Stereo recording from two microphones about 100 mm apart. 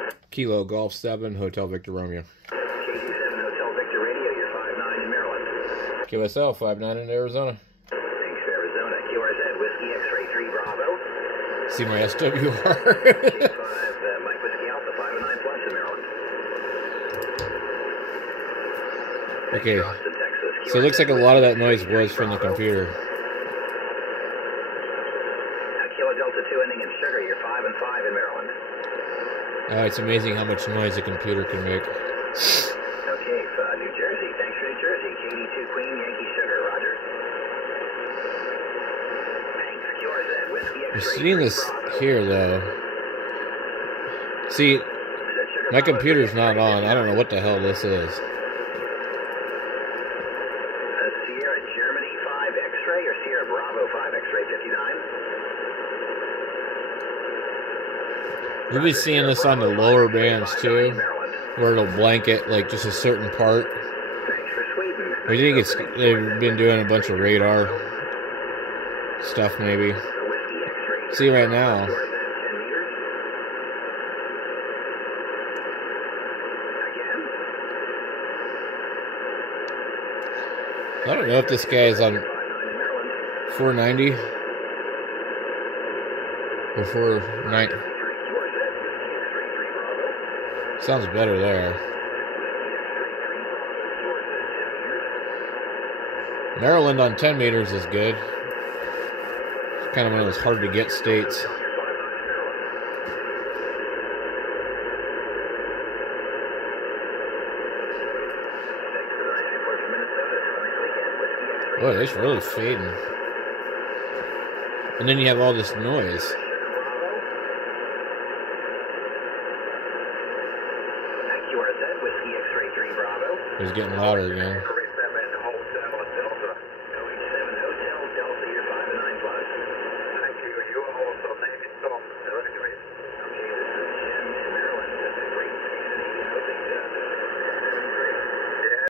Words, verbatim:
Kilo Golf seven, Hotel Victor Romeo. Hotel Victor Radio, you're five nine in Maryland. Q S L five nine in Arizona. Thanks, Arizona. Q R Z Whiskey X-Ray three Bravo. See my S W R. G five uh, Mike Whiskey Alpha five nine plus in Maryland. Okay. Austin, Texas. So it looks like a lot of that noise was from the computer. Kilo Delta two ending in Sugar, you're five and five in Maryland. Uh, it's amazing how much noise a computer can make. Okay, uh, New Jersey. Thanks for New Jersey. K D two Queen, Yankee Sugar, Roger. Thanks, Q R Z, Whiskey X-Ray. You're seeing this here, though. See, my computer's not on. I don't know what the hell this is. Uh, Sierra Germany five X-Ray or Sierra Bravo five X-Ray fifty-nine? You'll be seeing this on the lower bands too, where it'll blanket like just a certain part. I think it's they've been doing a bunch of radar stuff maybe. See right now. I don't know if this guy is on four ninety or four ninety. Sounds better there. Maryland on ten meters is good. It's kind of one of those hard to get states. Boy, it's really fading. And then you have all this noise. It's getting louder again.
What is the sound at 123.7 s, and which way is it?
Speech, 85° right.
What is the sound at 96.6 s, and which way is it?
Speech, 90° right.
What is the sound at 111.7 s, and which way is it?
Speech, 55° right (ahead or behind).